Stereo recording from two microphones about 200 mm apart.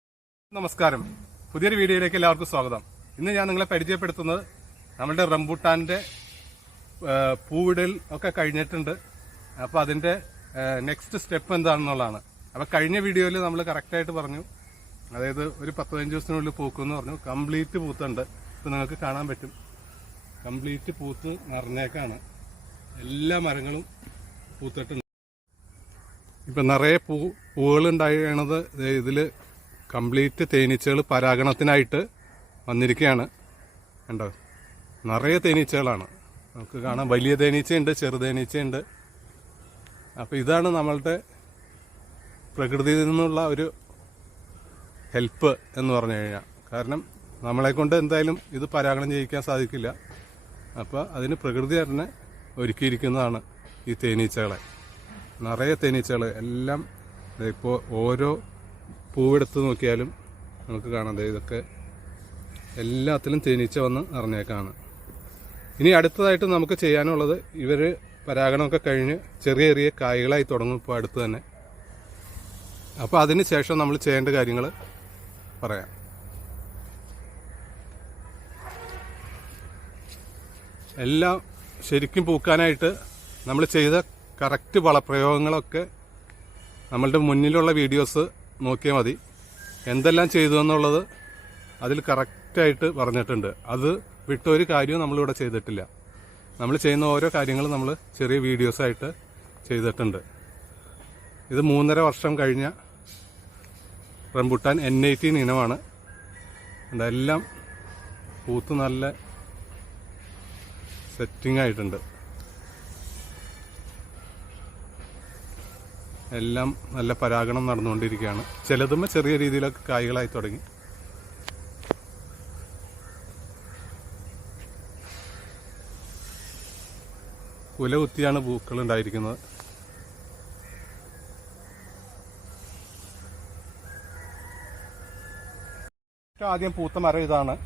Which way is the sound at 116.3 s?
Centre (ahead or behind).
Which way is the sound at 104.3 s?
Centre (ahead or behind).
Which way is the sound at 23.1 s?
65° right (ahead or behind).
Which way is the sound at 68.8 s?
5° right (ahead or behind).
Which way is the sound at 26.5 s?
Centre (ahead or behind).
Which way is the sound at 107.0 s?
Centre (ahead or behind).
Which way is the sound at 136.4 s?
15° right (ahead or behind).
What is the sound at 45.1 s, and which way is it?
Speech, 5° right (ahead or behind).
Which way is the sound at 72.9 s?
Centre (ahead or behind).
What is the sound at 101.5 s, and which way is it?
A man's voice, 5° left (ahead or behind).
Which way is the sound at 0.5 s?
10° right (ahead or behind).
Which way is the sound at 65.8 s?
Centre (ahead or behind).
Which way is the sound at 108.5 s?
5° left (ahead or behind).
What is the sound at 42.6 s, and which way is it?
Speech, centre (ahead or behind).